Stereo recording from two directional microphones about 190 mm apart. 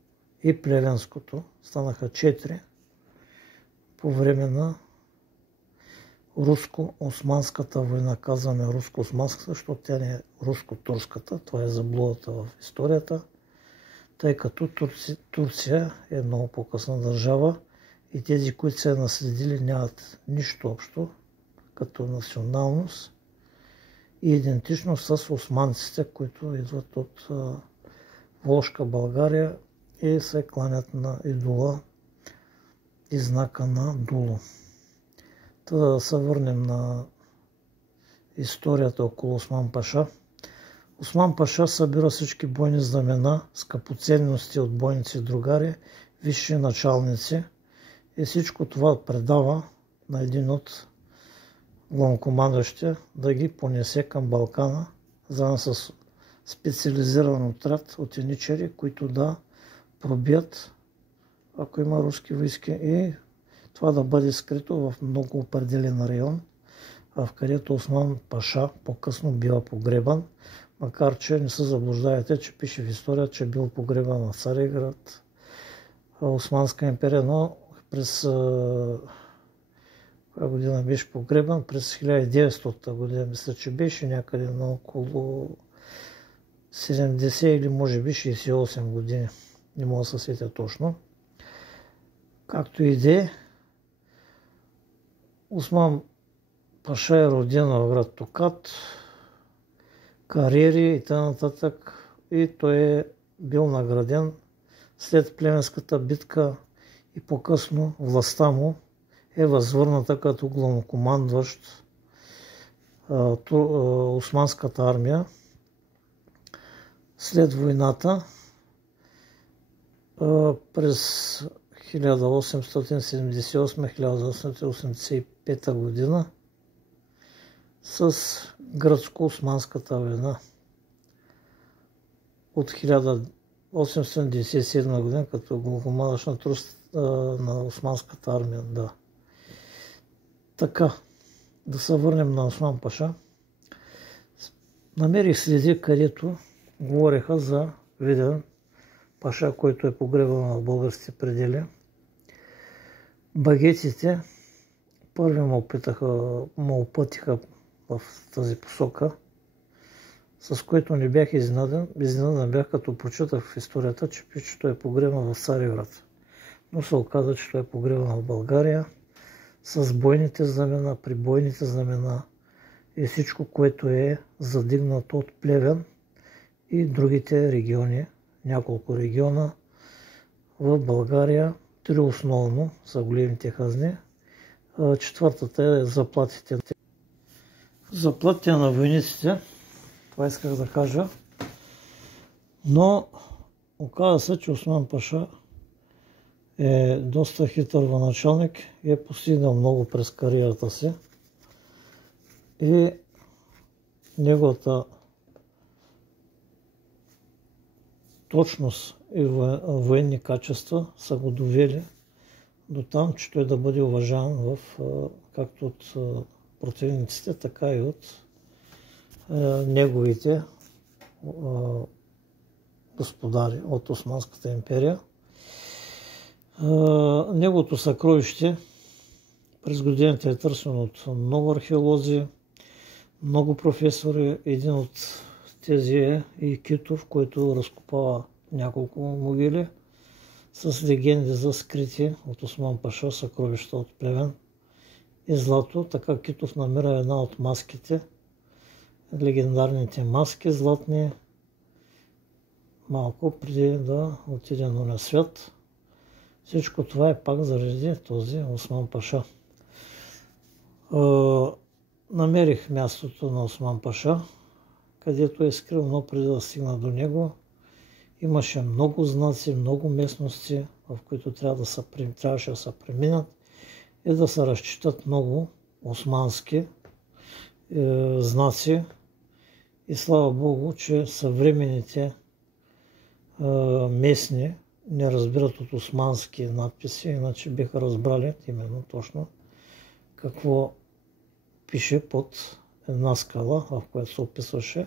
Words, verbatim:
и Плевенското. Станаха четири по време на Руско-османската война. Казваме Руско-османската, защото тя не е Руско-турската. Това е заблудата в историята, тъй като Турци, Турция е много по-късна държава и тези, които се наследили, нямат нищо общо като националност и идентично с османците, които идват от а, Волжка България и се кланят на идола и знака на Дуло. Та да се върнем на историята около Осман Паша. Осман Паша събира всички бойни знамена, скъпоценности от бойници и другари, висши началници и всичко това предава на един от главнокомандващите да ги понесе към Балкана, заедно с специализиран отряд от еничари, които да пробият, ако има руски войски, и това да бъде скрито в много определен район, в където Осман Паша по-късно бива погребан, макар че не се заблуждавате, че пише в история, че бил погребан в Цариград, Османска империя, но през коя година беше погребан? През хиляда и деветстотна година, мисля, че беше някъде на около седемдесет или може би шейсет и осем години. Не мога да се сетя точно. Както и де, Осман Паша е роден в град Токат, кариери и т.н. И той е бил награден след Плевенската битка и по-късно властта му е възвърната като главнокомандващ османската армия. След войната през хиляда осемстотин седемдесет и осма до хиляда осемстотин осемдесет и пета година с гръцко-османската война от хиляда осемстотин деветдесет и седма година като главнокомандващ на, на османската армия. Да. Така, да се върнем на Осман Паша. Намерих следи, където говореха за Виден Паша, който е погребан в българските предели. Багетите първи му опитаха, му опътиха в тази посока, с което не бях изненадан. Изненадан бях, като прочитах в историята, че пише, че той е погребан в Цариград. Но се оказа, че той е погребан в България с бойните знамена, при бойните знамена и всичко, което е задигнато от Плевен и другите региони, няколко региона в България. Три основно са големите хазни. Четвъртата е заплатите. Заплатите на войниците, това исках да кажа, но оказа се, че Осман Паша е доста хитър военачалник и е постигнал много през кариерата си. И неговата точност и военни качества са го довели до там, че той да бъде уважаван в, както от противниците, така и от е, неговите е, господари от Османската империя. Е, неговото съкровище през годините е търсено от много археолози, много професори. Един от тези е и Китов, който разкопава няколко могили с легенди за скрити от Осман Паша съкровища от Плевен и злато. Така Китов намира една от маските, легендарните маски златни, малко преди да отиде на свят. Всичко това е пак заради този Осман Паша. Намерих мястото на Осман Паша, където е скрил, но преди да стигна до него имаше много знаци, много местности, в които трябва да са, трябваше да се преминат и да се разчитат много османски е, знаци. И слава Богу, че съвременните е, местни не разбират от османски надписи, иначе биха разбрали именно точно какво пише под една скала, в която се описваше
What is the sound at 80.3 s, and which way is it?
Speech, 25° right (ahead or behind).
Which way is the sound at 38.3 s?
25° right (ahead or behind).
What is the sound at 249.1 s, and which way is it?
Speech, 35° right (ahead or behind).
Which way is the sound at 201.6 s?
25° right (ahead or behind).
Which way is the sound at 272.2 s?
35° right (ahead or behind).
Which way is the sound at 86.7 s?
25° right (ahead or behind).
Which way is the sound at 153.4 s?
20° right (ahead or behind).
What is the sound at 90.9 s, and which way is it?
Speech, 25° right (ahead or behind).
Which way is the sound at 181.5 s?
20° right (ahead or behind).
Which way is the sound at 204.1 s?
25° right (ahead or behind).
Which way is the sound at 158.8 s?
20° right (ahead or behind).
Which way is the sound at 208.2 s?
30° right (ahead or behind).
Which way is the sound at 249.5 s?
35° right (ahead or behind).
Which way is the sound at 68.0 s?
25° right (ahead or behind).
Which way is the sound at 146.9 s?
15° right (ahead or behind).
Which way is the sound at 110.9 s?
15° right (ahead or behind).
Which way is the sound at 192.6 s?
25° right (ahead or behind).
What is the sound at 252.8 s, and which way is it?
Speech, 35° right (ahead or behind).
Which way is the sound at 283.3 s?
40° right (ahead or behind).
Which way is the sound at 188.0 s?
10° right (ahead or behind).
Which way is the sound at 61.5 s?
25° right (ahead or behind).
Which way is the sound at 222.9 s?
25° right (ahead or behind).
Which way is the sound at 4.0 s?
25° right (ahead or behind).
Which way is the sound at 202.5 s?
20° right (ahead or behind).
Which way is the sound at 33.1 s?
25° right (ahead or behind).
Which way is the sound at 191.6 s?
35° right (ahead or behind).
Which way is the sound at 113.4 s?
20° right (ahead or behind).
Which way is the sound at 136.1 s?
25° right (ahead or behind).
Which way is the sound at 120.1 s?
20° right (ahead or behind).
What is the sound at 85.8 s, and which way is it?
Sniff, 30° right (ahead or behind).